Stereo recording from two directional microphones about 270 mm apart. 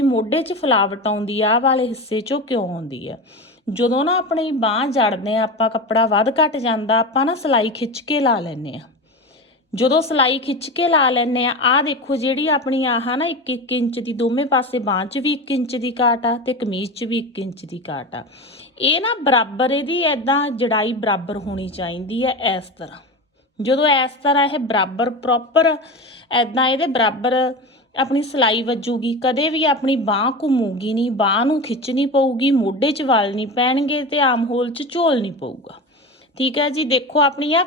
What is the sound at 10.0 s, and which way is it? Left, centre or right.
A woman's voice, left.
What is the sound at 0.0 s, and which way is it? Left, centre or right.
A woman's voice, left.